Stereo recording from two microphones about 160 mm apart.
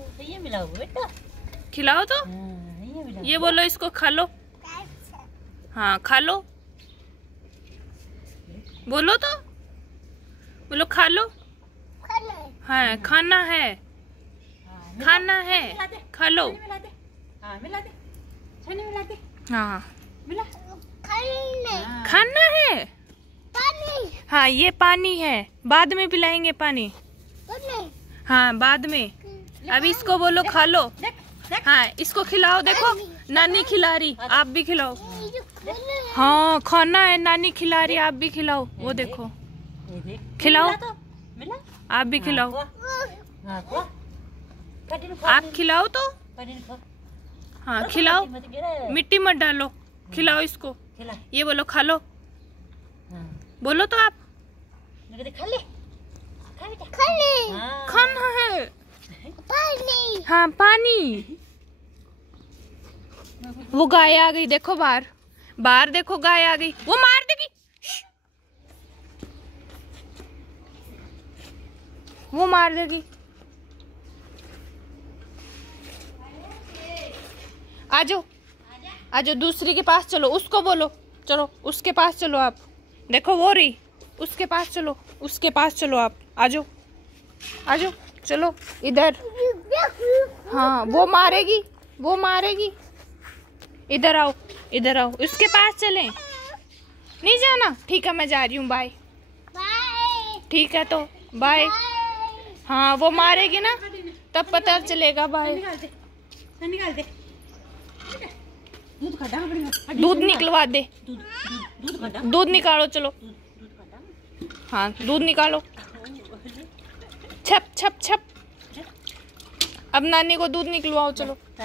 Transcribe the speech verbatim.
ये मिलाओ बेटा, खिलाओ तो। ये, ये बोलो इसको खा लो। हाँ खा लो, बोलो तो, बोलो खा लो। हाँ खाना है, खाना है, खा लो। हाँ मिला दे, मिला दे। हाँ मिला, खाना है पानी। हाँ ये पानी है, बाद में पिलाएंगे पानी। हाँ बाद में, अभी इसको बोलो खा लो। हाँ इसको खिलाओ, देखो नानी खिला रही, आप भी खिलाओ। हाँ खाना है, नानी खिला रही, आप भी खिलाओ। वो देखो खिलाओ, आप भी खिलाओ। आप खिलाओ तो। हाँ खिलाओ, मिट्टी मत डालो, खिलाओ इसको। ये बोलो खा लो, बोलो तो आप। खा ले, खा ले। खाना है पानी। हाँ पानी। वो गाय आ गई, देखो बाहर, बाहर देखो गाय आ गई, वो मार देगी, वो मार देगी। आजो, आजो दूसरी के पास चलो, उसको बोलो, चलो उसके पास चलो आप। देखो वो रही, उसके पास चलो, उसके पास चलो आप। आजो, आजो चलो इधर। हाँ वो मारेगी, वो मारेगी। इधर आओ, इधर आओ, उसके पास चलें। नहीं जाना? ठीक है मैं जा रही हूँ, बाय। ठीक है तो बाय। हाँ वो मारेगी ना, तब पता चलेगा। बाय। निकाल दे, दूध निकलवा दे, दूध निकालो, चलो। हाँ दूध निकालो, छप छप छप। अब नानी को दूध निकलवाओ, चलो।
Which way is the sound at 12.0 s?
30° left (ahead or behind).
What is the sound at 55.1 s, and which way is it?
A woman's voice, 10° left (ahead or behind).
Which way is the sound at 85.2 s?
30° left (ahead or behind).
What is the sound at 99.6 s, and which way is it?
Child singing, 5° left (ahead or behind).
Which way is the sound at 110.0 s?
15° left (ahead or behind).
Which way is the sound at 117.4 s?
15° left (ahead or behind).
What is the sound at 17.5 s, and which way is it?
A woman's voice, 30° left (ahead or behind).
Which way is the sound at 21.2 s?
10° left (ahead or behind).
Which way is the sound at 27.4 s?
10° left (ahead or behind).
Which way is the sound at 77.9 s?
15° left (ahead or behind).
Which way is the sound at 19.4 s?
10° left (ahead or behind).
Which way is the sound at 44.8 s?
10° left (ahead or behind).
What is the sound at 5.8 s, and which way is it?
A woman's voice, 10° left (ahead or behind).